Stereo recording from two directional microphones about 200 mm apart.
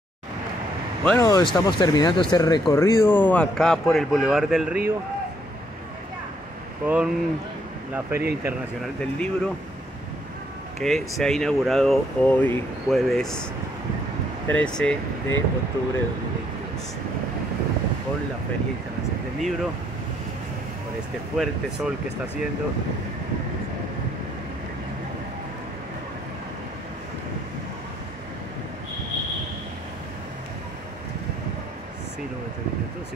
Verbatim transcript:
Bueno, estamos terminando este recorrido acá por el Boulevard del Río con la Feria Internacional del Libro, que se ha inaugurado hoy jueves trece de octubre de dos mil veintidós con la Feria Internacional del Libro, con este fuerte sol que está haciendo. Sí, lo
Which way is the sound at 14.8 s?
5° left (ahead or behind).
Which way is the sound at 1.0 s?
15° left (ahead or behind).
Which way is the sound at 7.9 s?
10° right (ahead or behind).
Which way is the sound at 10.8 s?
Centre (ahead or behind).